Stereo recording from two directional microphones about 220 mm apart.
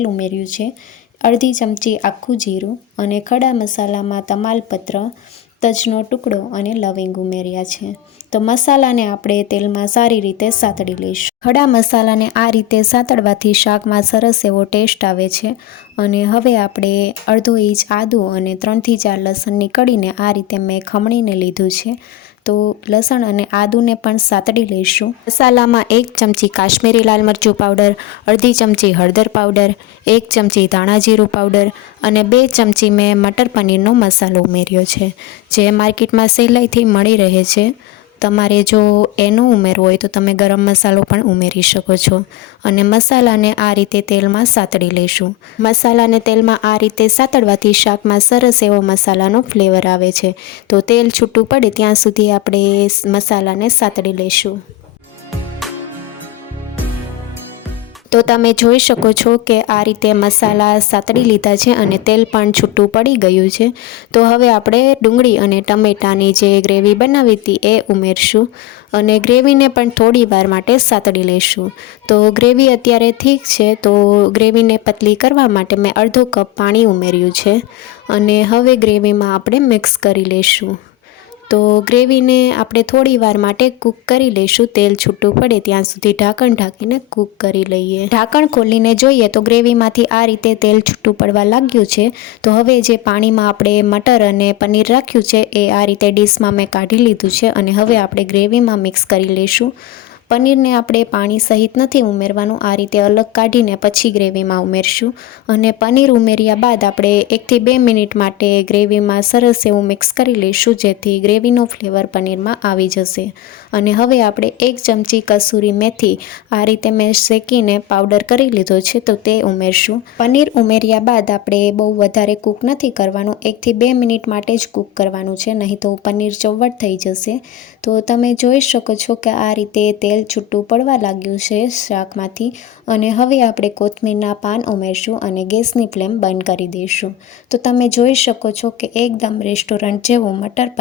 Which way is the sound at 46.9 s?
45° left (ahead or behind).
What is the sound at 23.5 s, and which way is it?
Speech, 45° left (ahead or behind).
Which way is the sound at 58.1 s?
50° left (ahead or behind).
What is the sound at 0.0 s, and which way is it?
Speech, 35° left (ahead or behind).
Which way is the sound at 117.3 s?
40° left (ahead or behind).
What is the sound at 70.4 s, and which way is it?
Speech, 50° left (ahead or behind).